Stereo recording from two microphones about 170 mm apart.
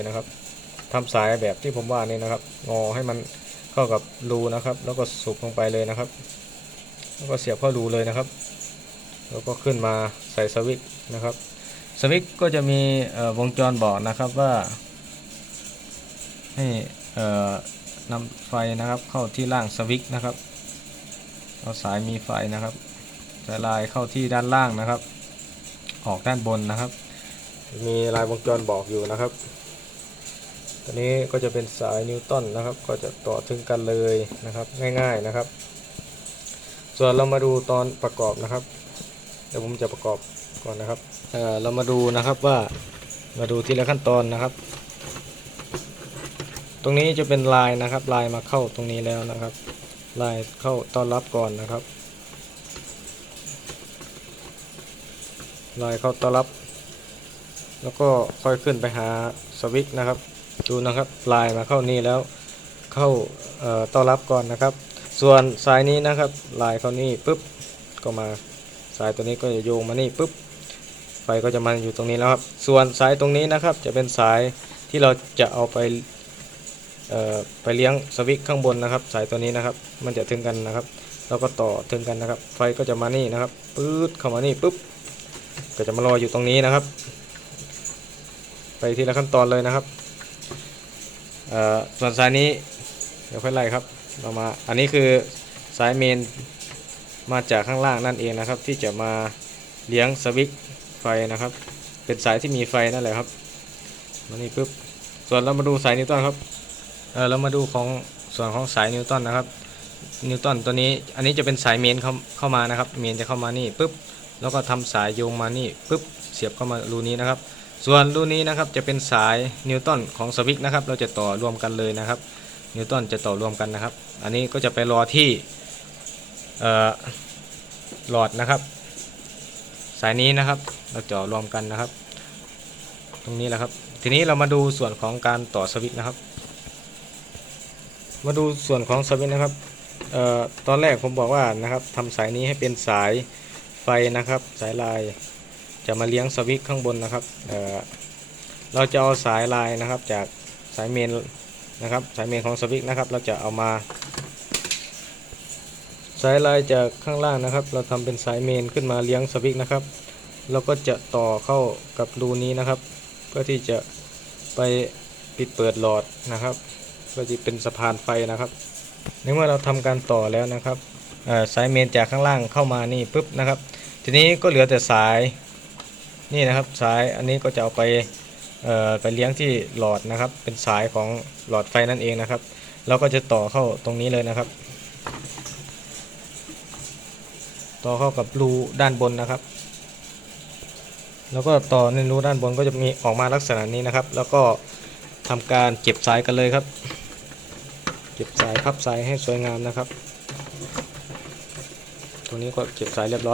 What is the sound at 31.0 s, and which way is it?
Speech, 5° left (ahead or behind).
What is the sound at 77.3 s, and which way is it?
Speech, 10° right (ahead or behind).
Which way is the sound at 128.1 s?
5° left (ahead or behind).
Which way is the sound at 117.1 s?
5° right (ahead or behind).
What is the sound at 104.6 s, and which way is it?
Speech, centre (ahead or behind).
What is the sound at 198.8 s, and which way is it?
Speech, 5° right (ahead or behind).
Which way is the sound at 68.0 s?
10° right (ahead or behind).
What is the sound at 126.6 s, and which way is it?
Speech, centre (ahead or behind).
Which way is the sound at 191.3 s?
5° left (ahead or behind).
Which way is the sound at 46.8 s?
5° left (ahead or behind).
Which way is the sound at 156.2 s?
10° left (ahead or behind).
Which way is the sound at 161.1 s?
10° right (ahead or behind).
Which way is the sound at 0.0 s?
5° right (ahead or behind).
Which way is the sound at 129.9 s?
10° left (ahead or behind).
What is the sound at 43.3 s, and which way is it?
Speech, centre (ahead or behind).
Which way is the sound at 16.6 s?
5° right (ahead or behind).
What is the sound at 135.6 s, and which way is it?
Speech, centre (ahead or behind).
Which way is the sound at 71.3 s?
5° right (ahead or behind).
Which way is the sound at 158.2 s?
5° left (ahead or behind).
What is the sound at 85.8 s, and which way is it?
Speech, 10° right (ahead or behind).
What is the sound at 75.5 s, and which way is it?
Speech, 15° right (ahead or behind).